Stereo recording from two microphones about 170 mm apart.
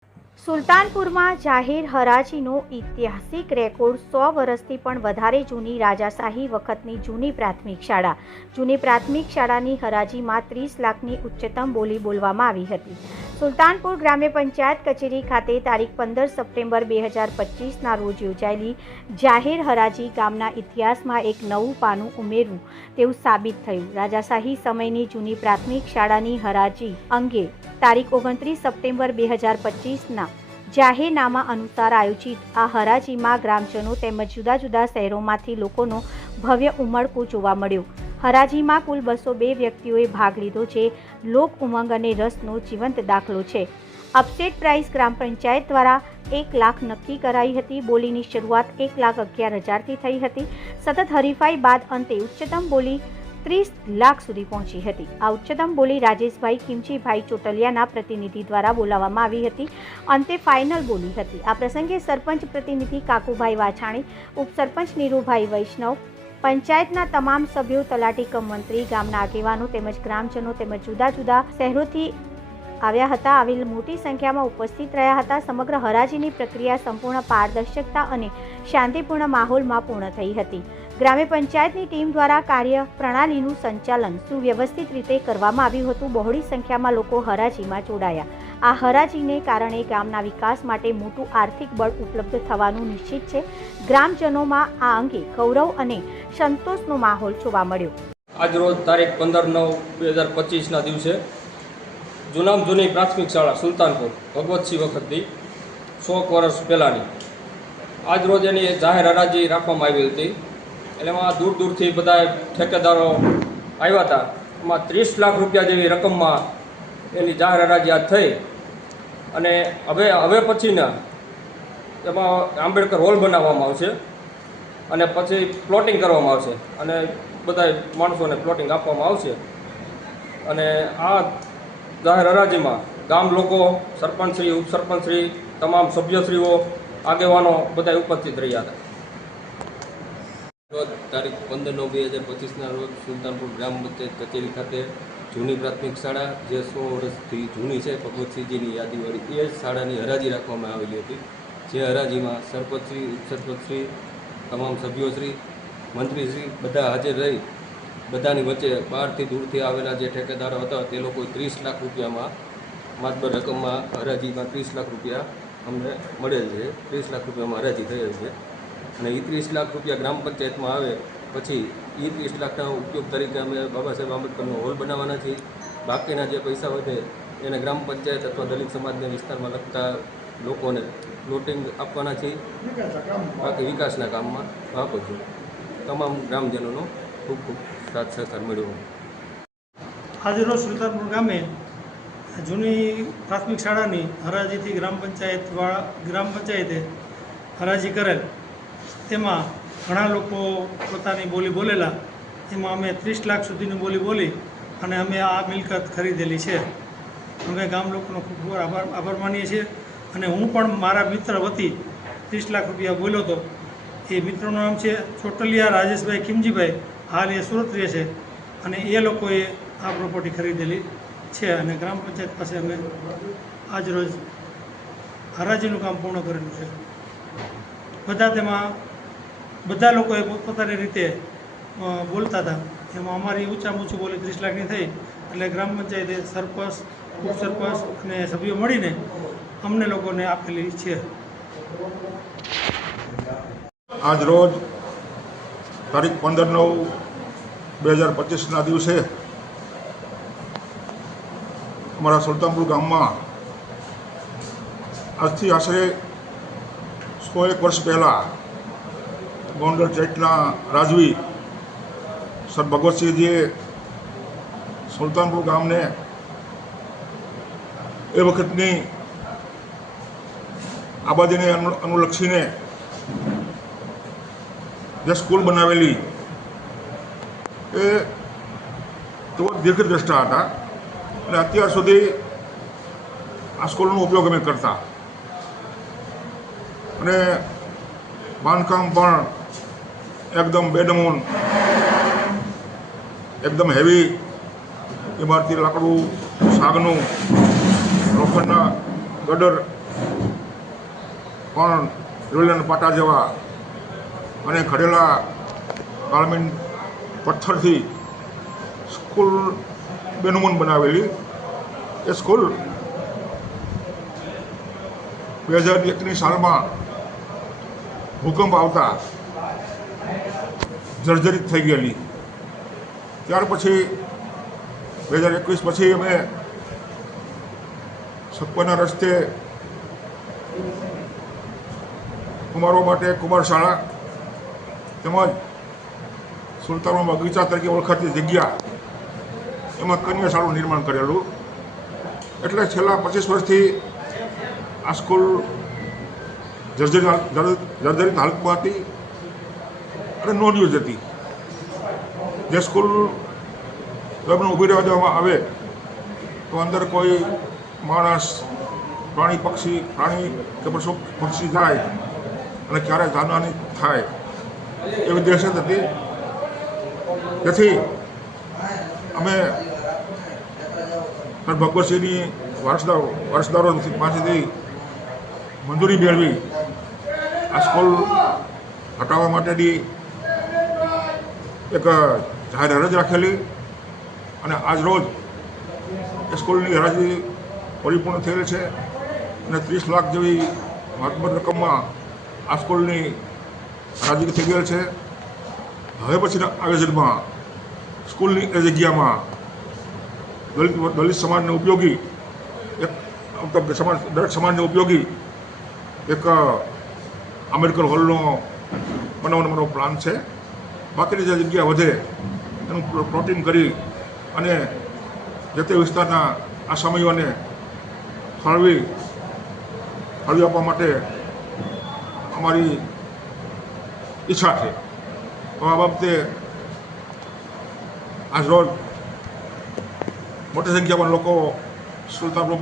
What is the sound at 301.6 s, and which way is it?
A man's voice, 5° right (ahead or behind).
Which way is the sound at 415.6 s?
5° right (ahead or behind).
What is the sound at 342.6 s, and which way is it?
A man's voice, centre (ahead or behind).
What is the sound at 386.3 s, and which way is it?
A man's voice, 5° right (ahead or behind).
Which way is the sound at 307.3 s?
5° left (ahead or behind).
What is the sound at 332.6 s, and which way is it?
A man's voice, 5° right (ahead or behind).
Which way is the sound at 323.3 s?
Centre (ahead or behind).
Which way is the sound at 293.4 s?
Centre (ahead or behind).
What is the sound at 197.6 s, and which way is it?
A man's voice, centre (ahead or behind).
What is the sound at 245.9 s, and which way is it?
A man's voice, 5° right (ahead or behind).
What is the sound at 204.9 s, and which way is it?
A man's voice, centre (ahead or behind).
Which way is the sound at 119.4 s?
20° left (ahead or behind).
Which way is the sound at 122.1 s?
20° left (ahead or behind).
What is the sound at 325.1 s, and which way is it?
A man's voice, 5° right (ahead or behind).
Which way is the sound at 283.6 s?
Centre (ahead or behind).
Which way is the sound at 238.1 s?
5° left (ahead or behind).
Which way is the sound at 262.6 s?
Centre (ahead or behind).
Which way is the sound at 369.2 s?
5° right (ahead or behind).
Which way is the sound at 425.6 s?
5° right (ahead or behind).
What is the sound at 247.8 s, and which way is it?
A man's voice, 5° right (ahead or behind).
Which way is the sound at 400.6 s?
5° right (ahead or behind).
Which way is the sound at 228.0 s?
5° left (ahead or behind).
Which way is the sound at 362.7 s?
Centre (ahead or behind).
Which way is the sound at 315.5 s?
5° left (ahead or behind).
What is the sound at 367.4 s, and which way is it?
A man's voice, 5° right (ahead or behind).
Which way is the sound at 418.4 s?
10° right (ahead or behind).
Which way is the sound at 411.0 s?
Centre (ahead or behind).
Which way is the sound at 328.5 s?
5° right (ahead or behind).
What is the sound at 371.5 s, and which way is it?
A man's voice, 5° right (ahead or behind).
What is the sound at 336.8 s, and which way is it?
A man's voice, 5° right (ahead or behind).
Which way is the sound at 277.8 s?
Centre (ahead or behind).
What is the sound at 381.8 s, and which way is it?
A man's voice, 5° right (ahead or behind).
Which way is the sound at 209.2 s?
Centre (ahead or behind).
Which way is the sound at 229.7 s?
5° left (ahead or behind).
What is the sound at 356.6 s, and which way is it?
A man's voice, 5° right (ahead or behind).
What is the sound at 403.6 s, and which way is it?
A man's voice, 5° right (ahead or behind).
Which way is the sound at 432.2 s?
5° right (ahead or behind).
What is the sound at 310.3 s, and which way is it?
A man's voice, centre (ahead or behind).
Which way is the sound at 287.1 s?
Centre (ahead or behind).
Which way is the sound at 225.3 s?
Centre (ahead or behind).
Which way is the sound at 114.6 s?
20° left (ahead or behind).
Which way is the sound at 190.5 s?
Centre (ahead or behind).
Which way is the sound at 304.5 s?
Centre (ahead or behind).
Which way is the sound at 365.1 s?
5° right (ahead or behind).